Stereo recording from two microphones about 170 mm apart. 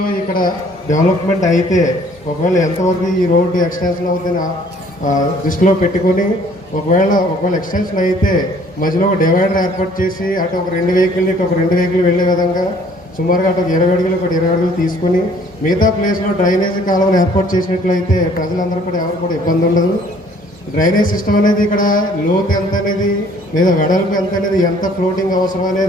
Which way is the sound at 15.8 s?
50° left (ahead or behind).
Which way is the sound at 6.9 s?
50° left (ahead or behind).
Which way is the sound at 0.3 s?
50° left (ahead or behind).